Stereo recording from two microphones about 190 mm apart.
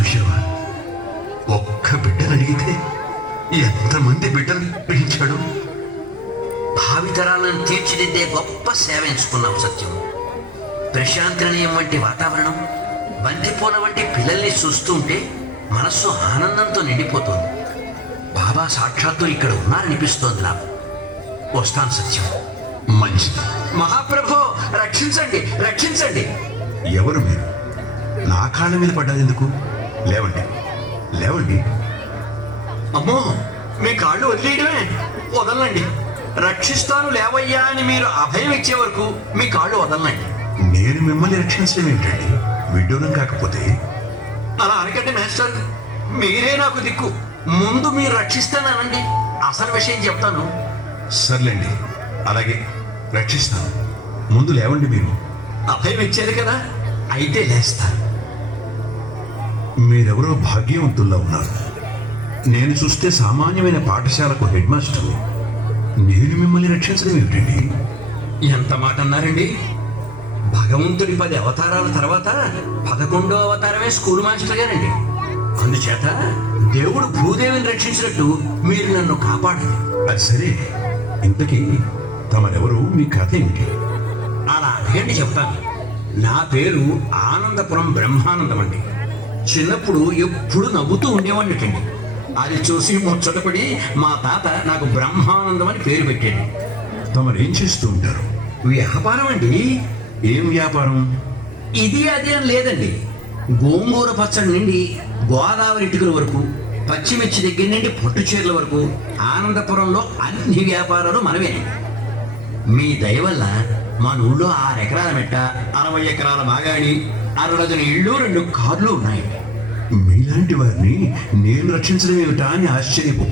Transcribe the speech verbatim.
ఒక్క బిడ్డ కలిగితే ఎంతమంది బిడ్డలు పెంచాడు. భావితరాలను తీర్చిదిద్దే గొప్ప సేవ ఎంచుకున్నావు సత్యం. ప్రశాంతి నిలయం వంటి వాతావరణం, బంతిపూల వంటి పిల్లల్ని చూస్తుంటే మనస్సు ఆనందంతో నిండిపోతుంది. బాబా సాక్షాత్తు ఇక్కడ ఉన్నారనిపిస్తోంది నాకు. వస్తాను సత్యం. మంచిది. మహాప్రభో, రక్షించండి, రక్షించండి. ఎవరు మీరు? నా కాళ్ళ మీద పడ్డారు ఎందుకు? లేవండి, లేవండి. అమ్మో, మీ కాళ్ళు వదిలేయడమే. వదలండి. రక్షిస్తాను లేవయ్యా అని మీరు అభయం ఇచ్చే వరకు మీ కాళ్ళు వదలండి. నేను మిమ్మల్ని రక్షించడం ఏంటండి? విడ్డూరం కాకపోతే. అలా అనకండి మాస్టర్, మీరే నాకు దిక్కు. ముందు మీరు రక్షిస్తానండి. అసలు విషయం చెప్తాను. సర్లేండి, అలాగే రక్షిస్తాను. ముందు లేవండి. మీరు అభయం ఇచ్చేది కదా, అయితే లేస్తాను. మీరెవరో భాగ్యవంతుల్లా ఉన్నారు. నేను చూస్తే సామాన్యమైన పాఠశాలకు హెడ్ మాస్టర్. నేను మిమ్మల్ని రక్షించడం ఏమిటండి? ఎంత మాట అన్నారండి? భగవంతుడి పది అవతారాల తర్వాత పదకొండో అవతారమే స్కూల్ మాస్టర్ గారండి. అందుచేత దేవుడు భూదేవిని రక్షించినట్టు మీరు నన్ను కాపాడాలి. అది సరే, ఇంతకీ తమరెవరు? మీ కథ ఏమిటి? అలా అడగండి, చెప్తాను. నా పేరు ఆనందపురం బ్రహ్మానందం అండి. చిన్నప్పుడు ఎప్పుడు నవ్వుతూ ఉండేవాడిటండి. అది చూసి ముచ్చటపడి మా తాత నాకు బ్రహ్మానందం అని పేరు పెట్టాడు. తమరేం చేస్తూ ఉంటారు? వ్యాపారం అండి. ఏం వ్యాపారం? ఇది అదే లేదండి. గోంగూర పచ్చడి నుండి గోదావరి ఇటుకల వరకు, పచ్చిమిర్చి దగ్గర నుండి పొట్టు చీరల వరకు ఆనందపురంలో అన్ని వ్యాపారాలు మనమే. మీ దయ వల్ల మా ఊళ్ళో ఆరు ఎకరాల మెట్ట, అరవై ఎకరాల మాగాణి, అరవై ఇళ్ళు, రెండు కార్లు ఉన్నాయి. మీలాంటి వారిని నేను రక్షించడం ఏమిటా అని ఆశ్చర్యపో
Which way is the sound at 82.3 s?
25° right (ahead or behind).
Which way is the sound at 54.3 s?
20° right (ahead or behind).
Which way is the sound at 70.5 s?
25° right (ahead or behind).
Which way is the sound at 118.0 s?
25° right (ahead or behind).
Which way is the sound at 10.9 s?
25° right (ahead or behind).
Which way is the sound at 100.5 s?
25° right (ahead or behind).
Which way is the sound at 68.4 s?
25° right (ahead or behind).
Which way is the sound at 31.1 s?
20° right (ahead or behind).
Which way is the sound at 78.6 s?
25° right (ahead or behind).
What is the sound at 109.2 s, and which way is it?
Speech, 25° right (ahead or behind).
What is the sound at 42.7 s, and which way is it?
Speech, 15° right (ahead or behind).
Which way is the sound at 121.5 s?
25° right (ahead or behind).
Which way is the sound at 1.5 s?
25° right (ahead or behind).